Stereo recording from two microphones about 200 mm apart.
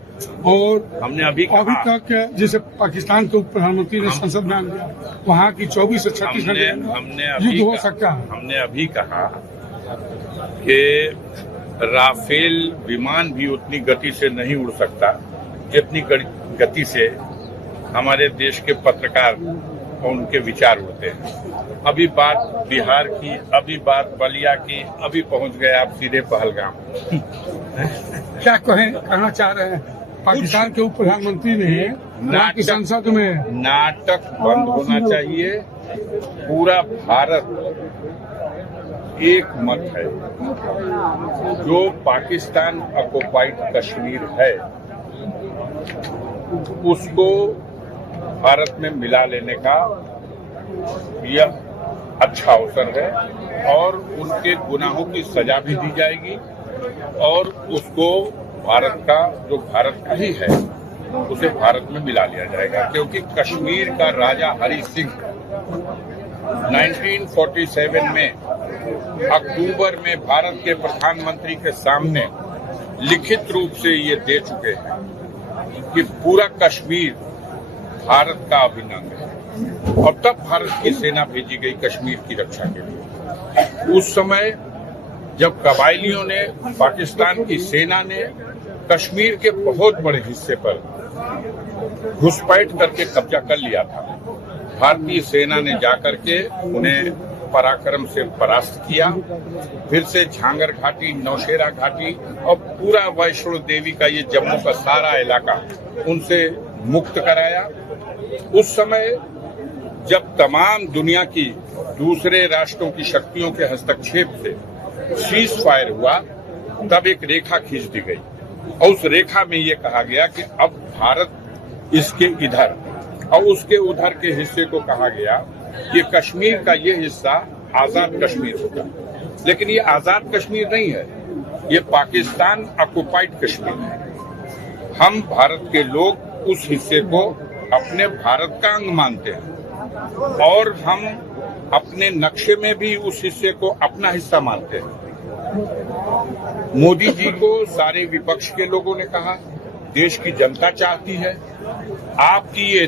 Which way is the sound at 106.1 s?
15° left (ahead or behind).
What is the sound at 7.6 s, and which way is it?
Speech, 40° left (ahead or behind).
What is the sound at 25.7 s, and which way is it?
Speech, 10° left (ahead or behind).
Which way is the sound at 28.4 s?
45° left (ahead or behind).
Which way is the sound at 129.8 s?
30° left (ahead or behind).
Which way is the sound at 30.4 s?
35° left (ahead or behind).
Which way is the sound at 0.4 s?
35° left (ahead or behind).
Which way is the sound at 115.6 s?
10° left (ahead or behind).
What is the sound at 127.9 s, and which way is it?
A man's voice, 40° left (ahead or behind).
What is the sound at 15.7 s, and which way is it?
Speech, 10° left (ahead or behind).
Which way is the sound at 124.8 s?
25° left (ahead or behind).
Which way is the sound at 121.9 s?
10° left (ahead or behind).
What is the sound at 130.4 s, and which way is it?
Speech, 5° left (ahead or behind).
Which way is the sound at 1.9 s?
40° left (ahead or behind).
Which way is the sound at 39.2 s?
15° left (ahead or behind).